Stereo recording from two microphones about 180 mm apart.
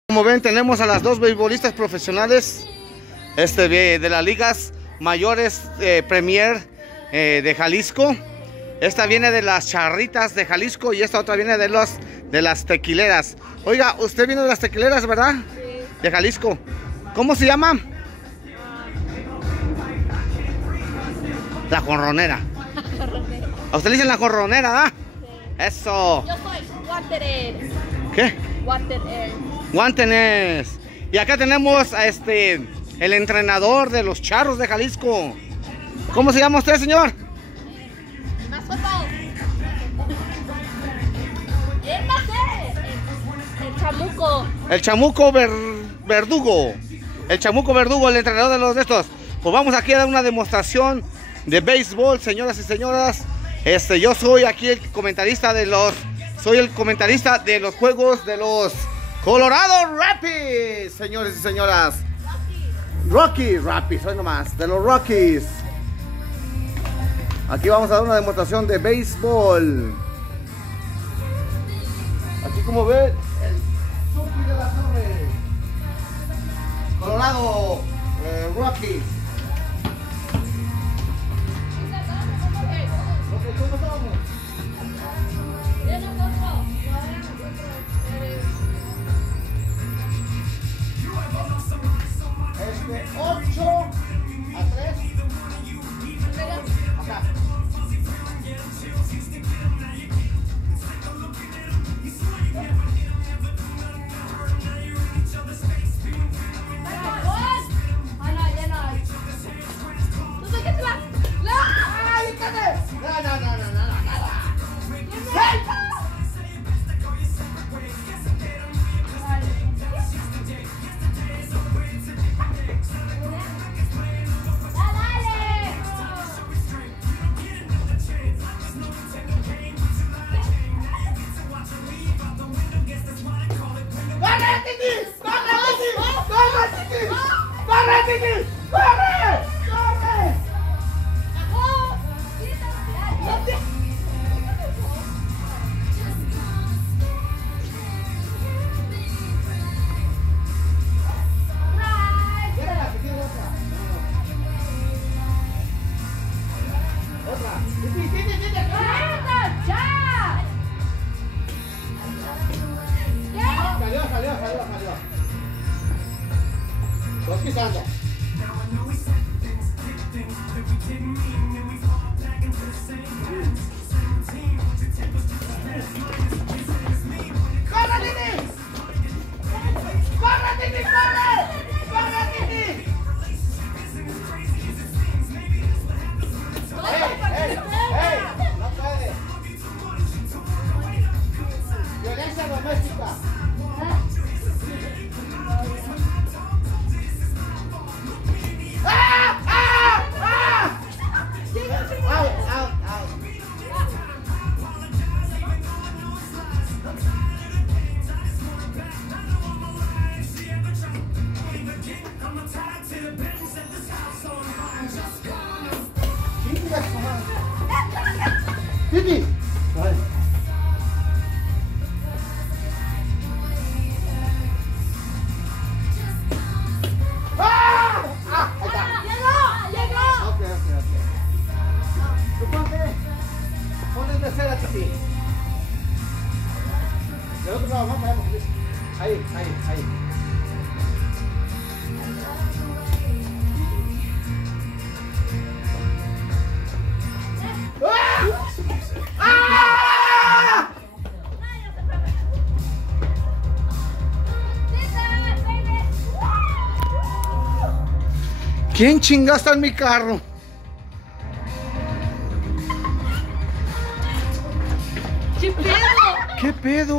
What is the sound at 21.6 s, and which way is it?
Speech, 10° right (ahead or behind).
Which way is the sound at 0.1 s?
5° right (ahead or behind).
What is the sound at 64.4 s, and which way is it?
Speech, 5° right (ahead or behind).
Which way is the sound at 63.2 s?
10° left (ahead or behind).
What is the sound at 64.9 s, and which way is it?
A man's voice, 15° left (ahead or behind).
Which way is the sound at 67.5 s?
10° left (ahead or behind).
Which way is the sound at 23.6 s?
5° right (ahead or behind).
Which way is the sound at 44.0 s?
5° right (ahead or behind).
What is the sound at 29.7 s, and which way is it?
Speech, 10° right (ahead or behind).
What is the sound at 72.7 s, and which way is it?
Speech, 5° right (ahead or behind).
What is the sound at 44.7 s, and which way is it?
Speech, 10° right (ahead or behind).